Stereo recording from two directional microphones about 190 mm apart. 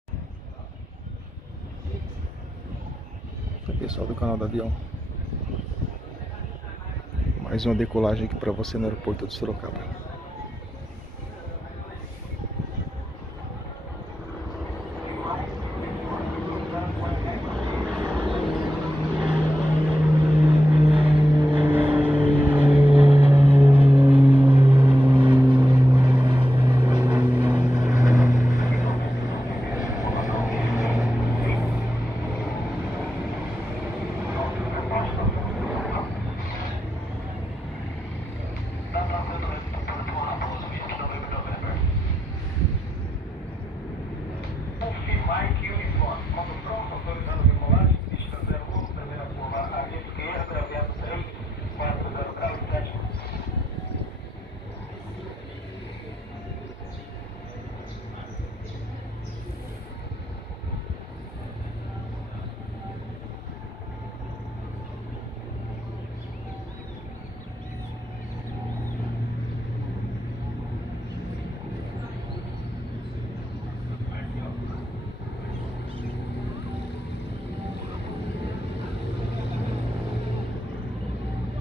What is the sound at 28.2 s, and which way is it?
Vehicle, 20° right (ahead or behind).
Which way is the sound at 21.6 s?
10° right (ahead or behind).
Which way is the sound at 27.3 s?
5° right (ahead or behind).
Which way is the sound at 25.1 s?
25° right (ahead or behind).